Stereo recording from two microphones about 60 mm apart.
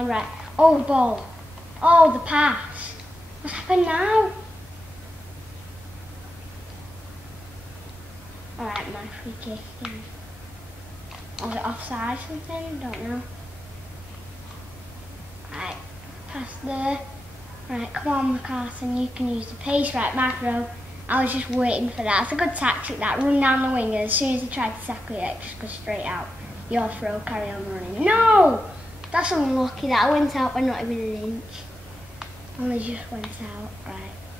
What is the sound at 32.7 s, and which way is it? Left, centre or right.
A woman's voice, right.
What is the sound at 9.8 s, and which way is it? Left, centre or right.
A woman's voice, centre.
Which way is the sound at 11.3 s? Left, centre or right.
Centre.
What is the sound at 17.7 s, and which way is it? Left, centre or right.
A woman's voice, centre.